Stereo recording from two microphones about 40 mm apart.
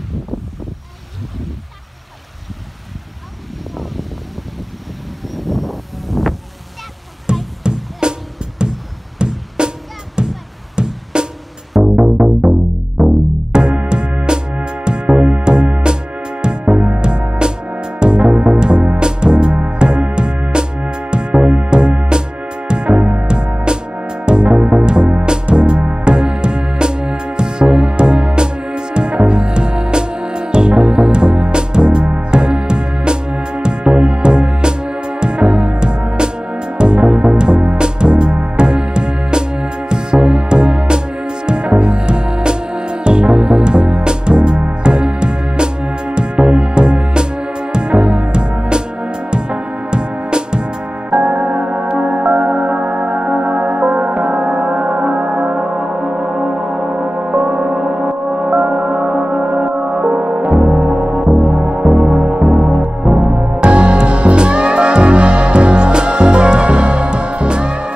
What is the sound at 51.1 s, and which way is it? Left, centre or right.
Music, right.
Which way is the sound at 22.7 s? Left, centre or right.
Right.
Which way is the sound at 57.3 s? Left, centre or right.
Right.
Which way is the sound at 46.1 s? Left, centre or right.
Right.